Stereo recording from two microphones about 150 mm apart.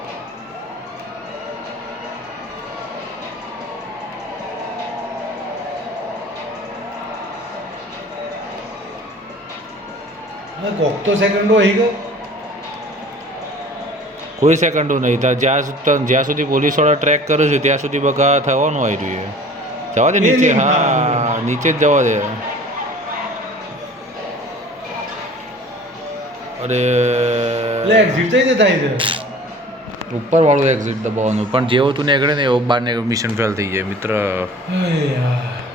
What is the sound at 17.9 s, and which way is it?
Speech, 50° right (ahead or behind).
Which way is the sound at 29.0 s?
35° right (ahead or behind).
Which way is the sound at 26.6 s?
50° right (ahead or behind).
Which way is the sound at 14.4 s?
50° right (ahead or behind).